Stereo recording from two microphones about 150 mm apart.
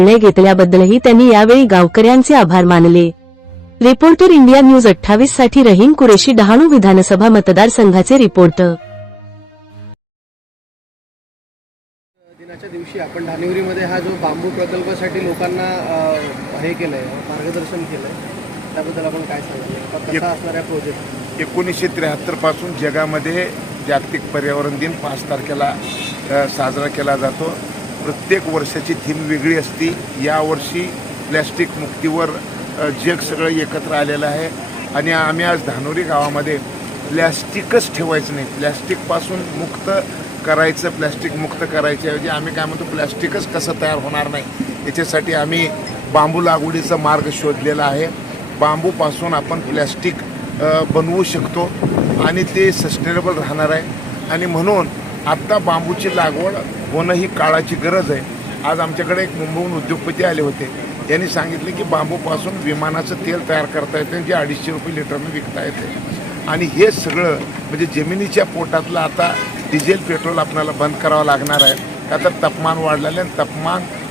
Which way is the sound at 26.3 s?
10° left (ahead or behind).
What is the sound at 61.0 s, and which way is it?
Speech, 15° left (ahead or behind).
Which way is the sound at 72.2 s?
5° left (ahead or behind).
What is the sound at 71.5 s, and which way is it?
Speech, 20° left (ahead or behind).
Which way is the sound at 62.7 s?
15° left (ahead or behind).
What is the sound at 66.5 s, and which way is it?
Speech, 10° left (ahead or behind).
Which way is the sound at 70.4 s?
15° left (ahead or behind).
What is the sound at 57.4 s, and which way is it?
Speech, 10° left (ahead or behind).